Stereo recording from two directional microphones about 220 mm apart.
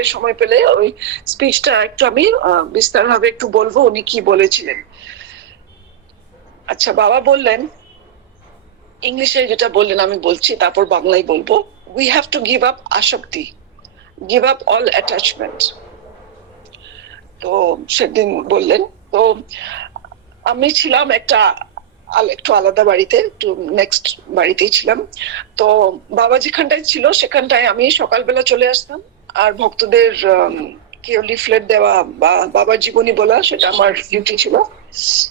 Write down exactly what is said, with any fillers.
সময় পেলে ওই স্পিচটা একটু আমি বিস্তারভাবে একটু বলবো উনি কি বলেছিলেন। আচ্ছা, বাবা বললেন, ইংলিশে যেটা বললেন আমি বলছি, তারপর বাংলায় বলবো। We have to give up আসক্তি, give up all attachment. তো সেদিন বললেন, তো আমি ছিলাম একটা একটু আলাদা বাড়িতে, একটু নেক্সট বাড়িতেই ছিলাম। তো বাবা যেখানটায় ছিল সেখানটায় আমি সকালবেলা চলে আসতাম, আর ভক্তদের কেউ লিফলেট দেওয়া বা বাবার জীবনী বলা সেটা আমার ডিউটি ছিল।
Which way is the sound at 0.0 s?
55° right (ahead or behind).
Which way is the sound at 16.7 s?
55° right (ahead or behind).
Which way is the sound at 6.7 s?
60° right (ahead or behind).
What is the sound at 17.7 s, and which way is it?
A woman's voice, 55° right (ahead or behind).